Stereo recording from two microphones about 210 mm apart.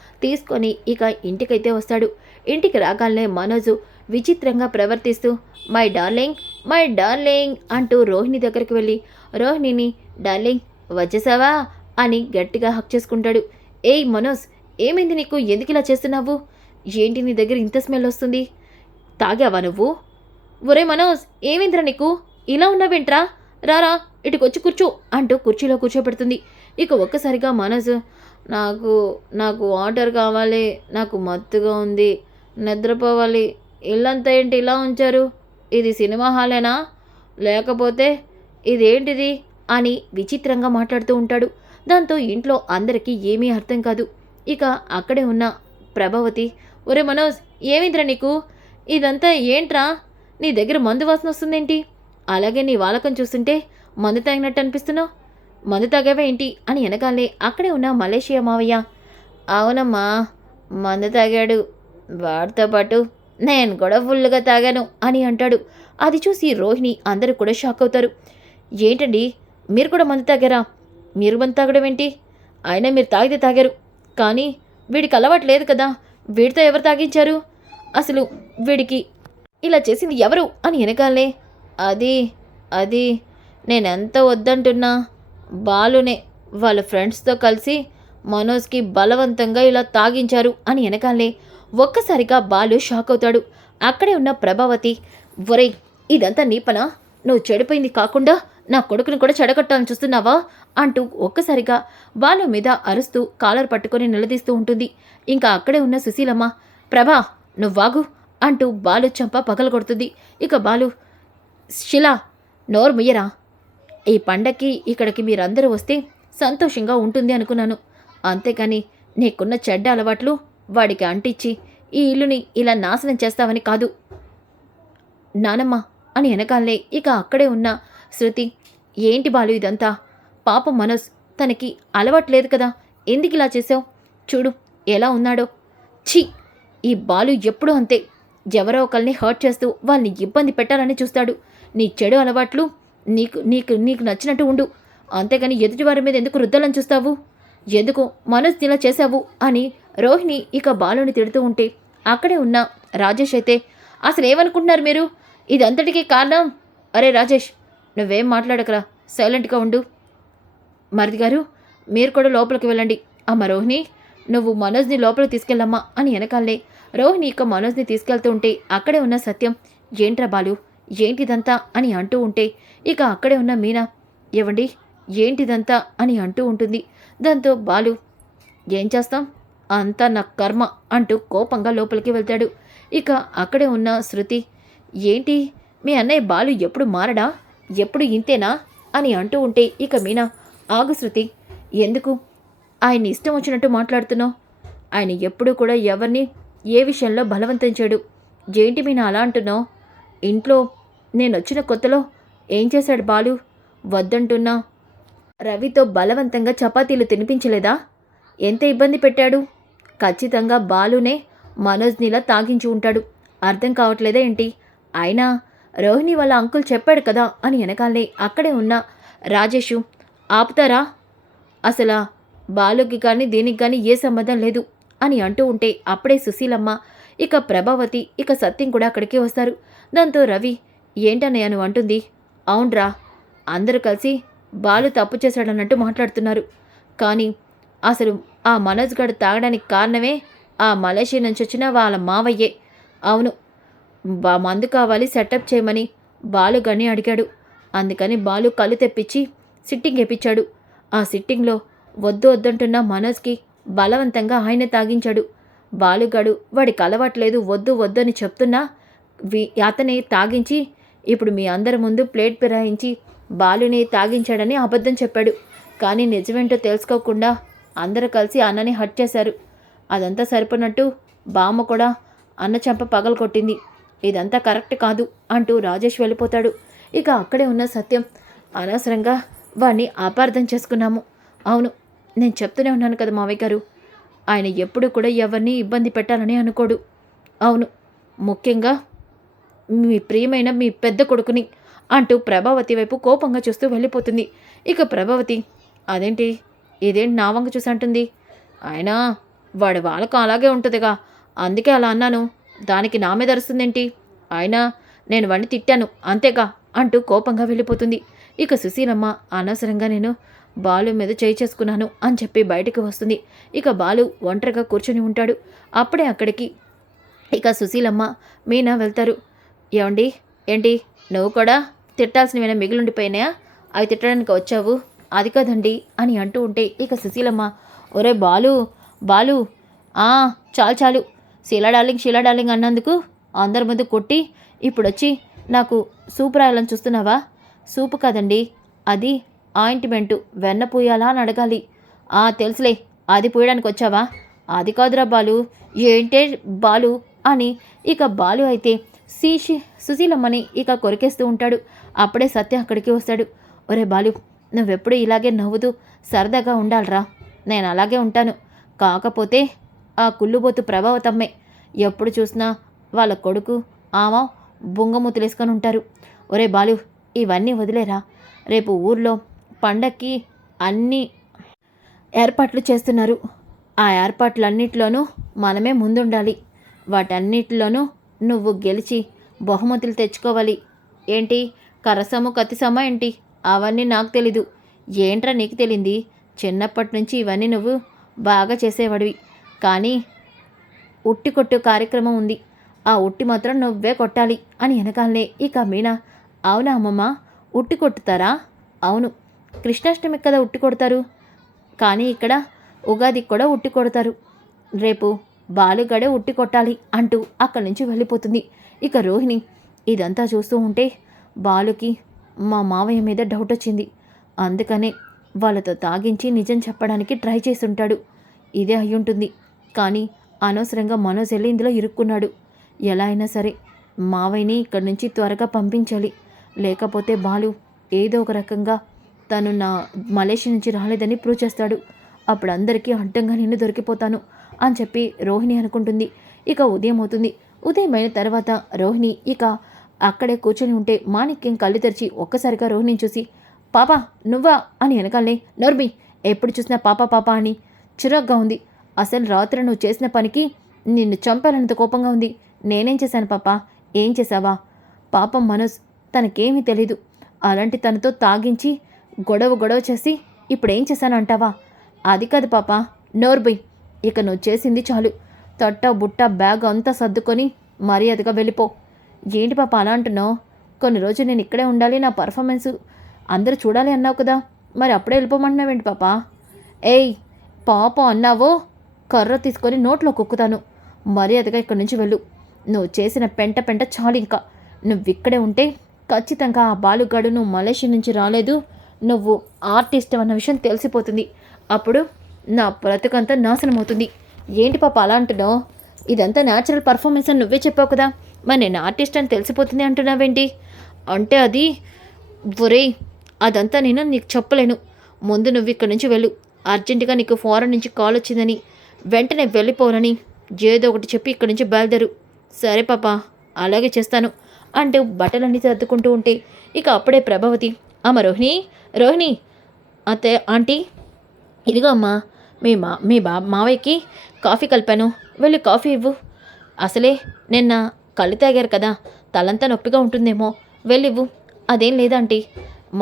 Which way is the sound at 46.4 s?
Centre (ahead or behind).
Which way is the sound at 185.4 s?
Centre (ahead or behind).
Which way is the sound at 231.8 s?
5° left (ahead or behind).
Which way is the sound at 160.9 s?
Centre (ahead or behind).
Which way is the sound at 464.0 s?
15° left (ahead or behind).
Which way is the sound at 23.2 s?
Centre (ahead or behind).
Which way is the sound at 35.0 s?
Centre (ahead or behind).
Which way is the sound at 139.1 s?
Centre (ahead or behind).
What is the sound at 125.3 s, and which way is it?
A woman's voice, centre (ahead or behind).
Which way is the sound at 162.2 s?
5° left (ahead or behind).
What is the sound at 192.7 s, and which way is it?
A woman's voice, centre (ahead or behind).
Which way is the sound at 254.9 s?
10° left (ahead or behind).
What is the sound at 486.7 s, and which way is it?
A woman's voice, 10° left (ahead or behind).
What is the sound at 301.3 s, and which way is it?
Speech, centre (ahead or behind).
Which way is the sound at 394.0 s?
10° left (ahead or behind).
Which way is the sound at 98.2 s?
Centre (ahead or behind).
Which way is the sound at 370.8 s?
5° left (ahead or behind).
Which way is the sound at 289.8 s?
Centre (ahead or behind).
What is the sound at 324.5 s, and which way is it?
A woman's voice, centre (ahead or behind).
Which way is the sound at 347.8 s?
10° left (ahead or behind).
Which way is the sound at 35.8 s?
Centre (ahead or behind).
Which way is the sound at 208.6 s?
10° left (ahead or behind).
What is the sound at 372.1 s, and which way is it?
A woman's voice, 5° left (ahead or behind).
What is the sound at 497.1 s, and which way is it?
A woman's voice, 25° left (ahead or behind).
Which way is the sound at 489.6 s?
Centre (ahead or behind).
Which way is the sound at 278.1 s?
10° left (ahead or behind).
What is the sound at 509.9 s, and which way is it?
A woman's voice, centre (ahead or behind).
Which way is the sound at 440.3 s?
15° left (ahead or behind).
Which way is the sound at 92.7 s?
Centre (ahead or behind).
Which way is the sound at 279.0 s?
10° right (ahead or behind).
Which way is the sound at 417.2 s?
10° left (ahead or behind).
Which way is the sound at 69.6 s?
5° right (ahead or behind).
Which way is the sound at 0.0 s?
Centre (ahead or behind).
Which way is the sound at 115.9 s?
5° left (ahead or behind).